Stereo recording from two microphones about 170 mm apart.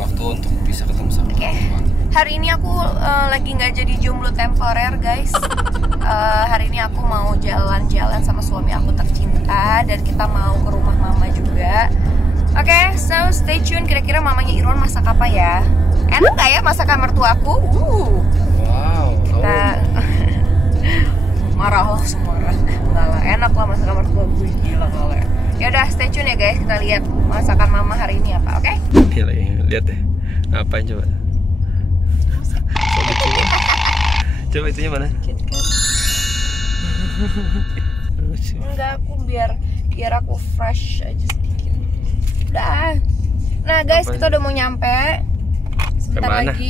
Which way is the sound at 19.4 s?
20° right (ahead or behind).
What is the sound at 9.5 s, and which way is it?
A woman's voice, 15° right (ahead or behind).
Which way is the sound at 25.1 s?
Centre (ahead or behind).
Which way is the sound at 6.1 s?
15° right (ahead or behind).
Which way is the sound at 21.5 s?
5° right (ahead or behind).